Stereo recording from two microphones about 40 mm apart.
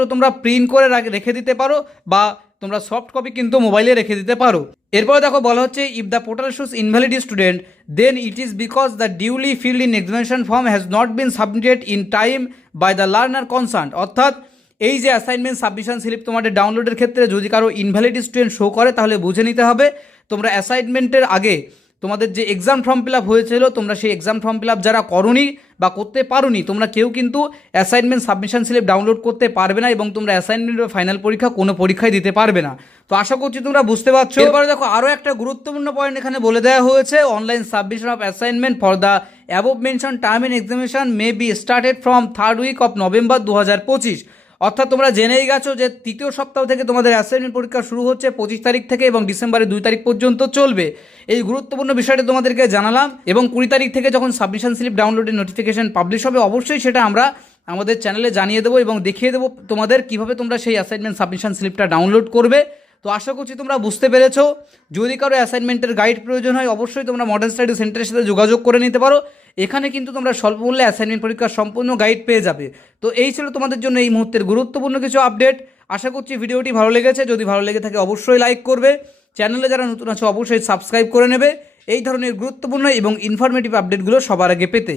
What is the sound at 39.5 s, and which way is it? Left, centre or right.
A man's voice, left.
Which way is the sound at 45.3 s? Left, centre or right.
Left.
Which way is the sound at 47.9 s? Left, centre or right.
Left.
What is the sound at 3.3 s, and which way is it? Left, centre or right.
A man's voice, centre.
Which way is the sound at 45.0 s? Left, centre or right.
Left.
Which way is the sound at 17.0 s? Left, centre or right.
Left.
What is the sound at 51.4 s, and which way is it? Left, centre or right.
Speech, left.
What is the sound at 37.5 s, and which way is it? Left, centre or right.
A man's voice, left.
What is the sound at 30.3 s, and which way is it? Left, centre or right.
A man's voice, left.